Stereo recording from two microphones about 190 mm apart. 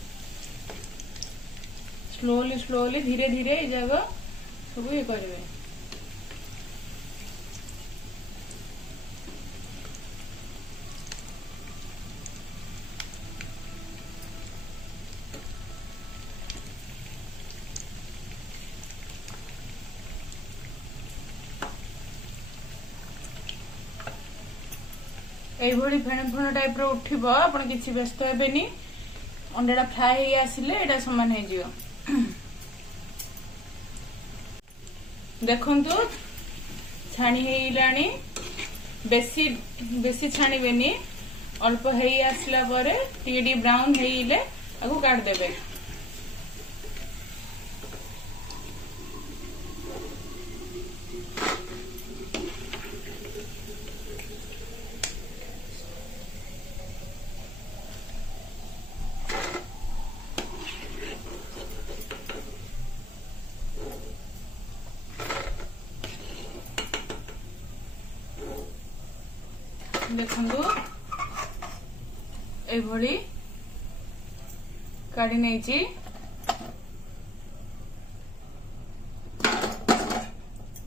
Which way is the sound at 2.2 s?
35° left (ahead or behind).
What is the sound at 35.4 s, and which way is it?
Speech, 30° left (ahead or behind).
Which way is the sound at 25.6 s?
15° left (ahead or behind).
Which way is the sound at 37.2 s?
30° left (ahead or behind).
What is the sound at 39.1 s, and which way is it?
Speech, 30° left (ahead or behind).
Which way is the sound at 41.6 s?
30° left (ahead or behind).